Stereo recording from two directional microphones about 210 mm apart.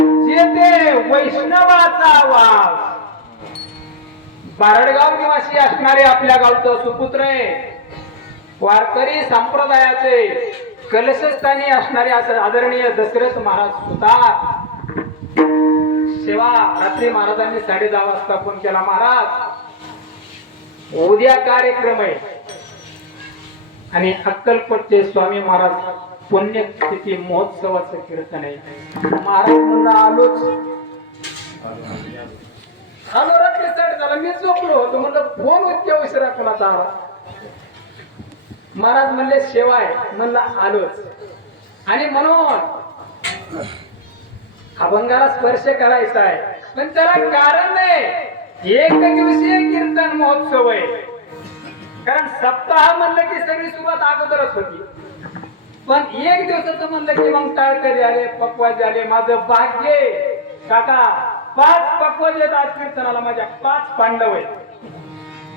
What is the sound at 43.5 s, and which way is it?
Speech, 20° right (ahead or behind).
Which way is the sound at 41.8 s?
50° left (ahead or behind).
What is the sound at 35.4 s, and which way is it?
Music, 50° left (ahead or behind).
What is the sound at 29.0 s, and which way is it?
Music, 35° left (ahead or behind).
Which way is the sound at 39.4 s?
55° left (ahead or behind).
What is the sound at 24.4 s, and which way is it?
Speech, 30° left (ahead or behind).